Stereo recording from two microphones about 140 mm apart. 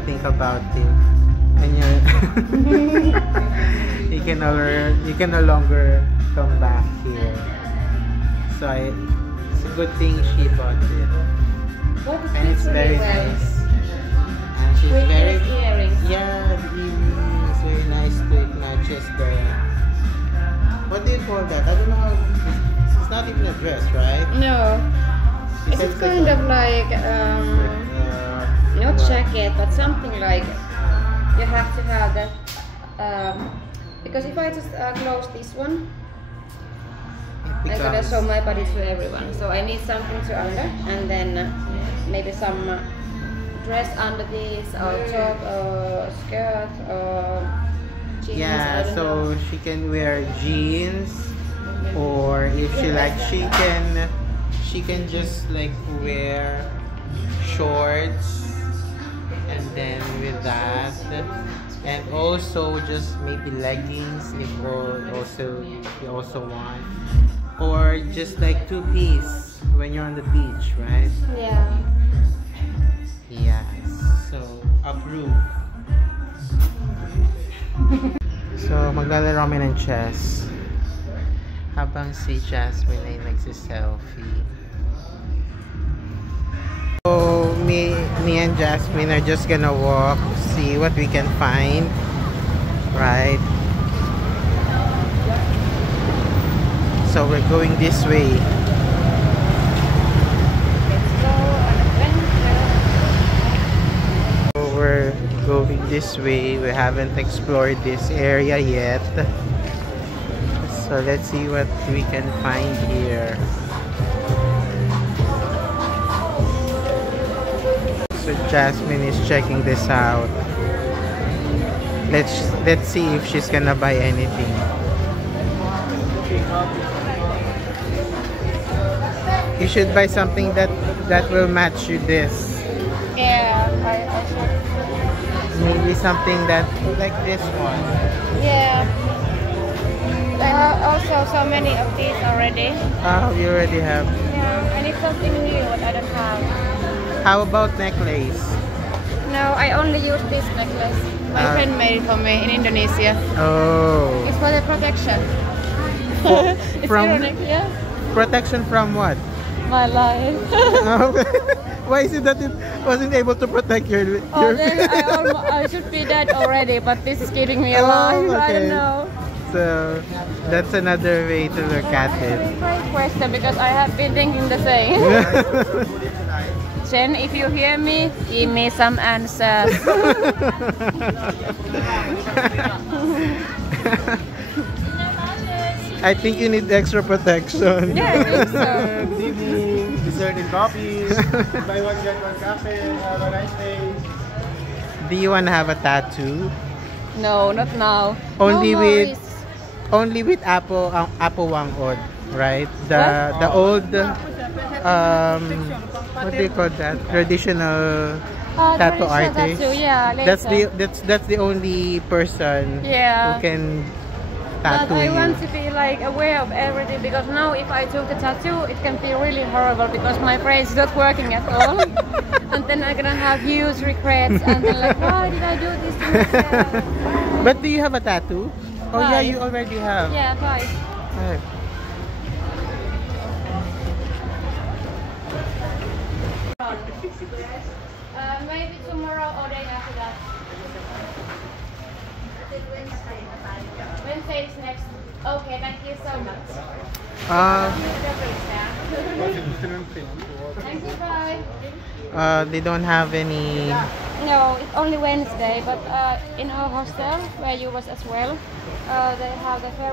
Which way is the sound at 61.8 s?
40° left (ahead or behind).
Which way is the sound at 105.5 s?
Centre (ahead or behind).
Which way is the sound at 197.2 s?
25° right (ahead or behind).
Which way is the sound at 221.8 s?
5° right (ahead or behind).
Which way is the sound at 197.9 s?
30° right (ahead or behind).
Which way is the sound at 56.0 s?
45° left (ahead or behind).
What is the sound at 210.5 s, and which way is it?
A woman's voice, 10° right (ahead or behind).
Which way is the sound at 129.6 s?
Centre (ahead or behind).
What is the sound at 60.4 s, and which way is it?
Music, 55° left (ahead or behind).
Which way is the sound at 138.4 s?
40° right (ahead or behind).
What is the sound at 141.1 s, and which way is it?
Speech, 55° right (ahead or behind).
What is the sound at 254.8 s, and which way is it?
Speech, 30° right (ahead or behind).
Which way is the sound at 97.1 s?
Centre (ahead or behind).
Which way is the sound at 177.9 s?
30° right (ahead or behind).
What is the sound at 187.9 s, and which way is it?
A woman's voice, 10° right (ahead or behind).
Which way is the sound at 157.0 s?
45° right (ahead or behind).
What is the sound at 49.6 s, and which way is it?
Speech, 15° left (ahead or behind).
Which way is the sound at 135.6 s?
20° right (ahead or behind).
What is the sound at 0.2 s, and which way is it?
Speech, 20° left (ahead or behind).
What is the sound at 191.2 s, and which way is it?
A woman's voice, 15° right (ahead or behind).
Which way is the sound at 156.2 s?
50° right (ahead or behind).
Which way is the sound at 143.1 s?
15° right (ahead or behind).